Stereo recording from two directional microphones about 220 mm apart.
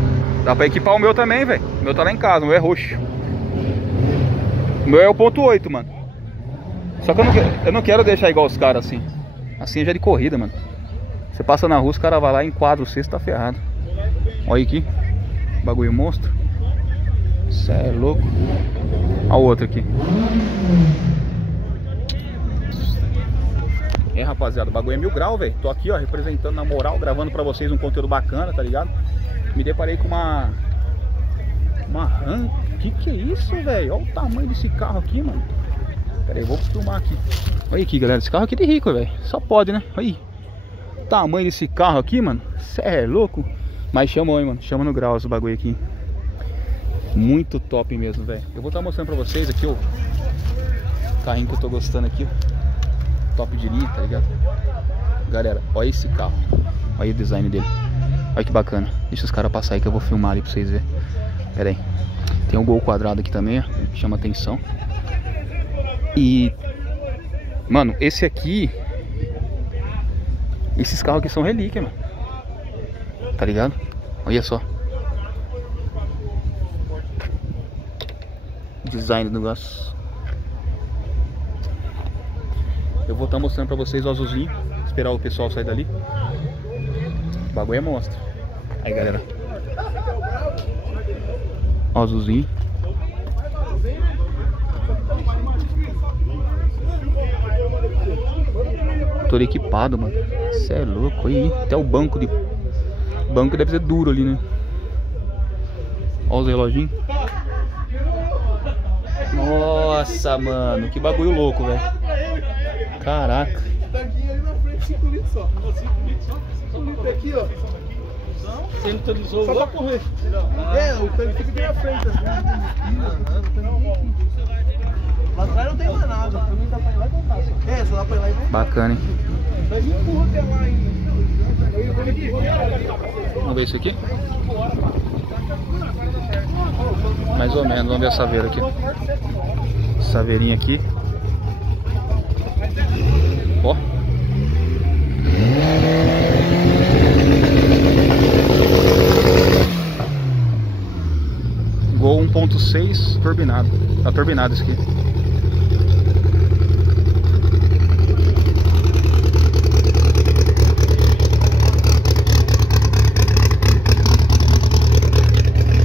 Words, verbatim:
Dá pra equipar o meu também, velho. O meu tá lá em casa, o meu é roxo. O meu é o ponto oito, mano. Só que eu não, eu não quero deixar igual os caras assim. Assim já é de corrida, mano. Você passa na rua, os caras vão lá, enquadra o cesto, tá ferrado. Olha aqui. Bagulho monstro. Cê é louco. Olha o outro aqui. É, rapaziada, o bagulho é mil grau, velho. Tô aqui, ó, representando na moral, gravando pra vocês um conteúdo bacana, tá ligado? Me deparei com uma... Uma RAM. Que que é isso, velho? Olha o tamanho desse carro aqui, mano. Pera aí, vou filmar aqui. Olha aqui, galera, esse carro aqui é de rico, velho. Só pode, né? Olha aí. O tamanho desse carro aqui, mano. Cê é louco. Mas chamou, hein, mano. Chama no grau esse bagulho aqui. Muito top mesmo, velho. Eu vou estar mostrando pra vocês aqui o carrinho que eu tô gostando aqui, ó. Top de linha, tá ligado? Galera, olha esse carro. Olha o design dele. Olha que bacana. Deixa os caras passar aí que eu vou filmar ali pra vocês verem. Pera aí. Tem um Gol quadrado aqui também, ó, que chama atenção. E... Mano, esse aqui... Esses carros aqui são relíquia, mano. Tá ligado? Olha só. Design do negócio. Eu vou estar mostrando pra vocês o azulzinho. Esperar o pessoal sair dali. O bagulho é monstro. Aí, galera. Ó, azulzinho. Todo equipado, mano. Cê é louco aí. Até o banco de... O banco deve ser duro ali, né? Ó os reloginhos. Nossa, mano. Que bagulho louco, velho. Caraca. cinco litros só. cinco litros aqui, ó. Você neutralizou só pra correr. É, o tanque fica aqui na frente. Lá atrás não tem mais nada. Não dá pra ir lá e voltar. É, só dá pra ir lá e voltar. Bacana, hein? Mas empurra até lá ainda. Vamos ver isso aqui? Mais ou menos, vamos ver a saveira aqui. Saveirinha aqui. Ó. Gol um ponto seis turbinado. Tá turbinado isso aqui.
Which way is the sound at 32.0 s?
25° left (ahead or behind).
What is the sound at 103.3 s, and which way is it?
A man's voice, 5° left (ahead or behind).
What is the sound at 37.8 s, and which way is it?
Speech, 15° left (ahead or behind).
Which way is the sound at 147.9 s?
35° left (ahead or behind).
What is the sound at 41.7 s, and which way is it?
Speech, centre (ahead or behind).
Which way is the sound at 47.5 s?
30° left (ahead or behind).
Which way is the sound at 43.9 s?
25° left (ahead or behind).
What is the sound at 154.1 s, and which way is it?
Speech, 15° right (ahead or behind).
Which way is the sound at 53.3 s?
20° left (ahead or behind).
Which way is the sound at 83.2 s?
30° left (ahead or behind).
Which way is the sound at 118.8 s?
40° right (ahead or behind).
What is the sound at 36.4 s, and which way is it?
Speech, centre (ahead or behind).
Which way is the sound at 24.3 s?
15° left (ahead or behind).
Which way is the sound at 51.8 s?
35° left (ahead or behind).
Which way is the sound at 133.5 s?
25° right (ahead or behind).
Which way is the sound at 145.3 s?
45° left (ahead or behind).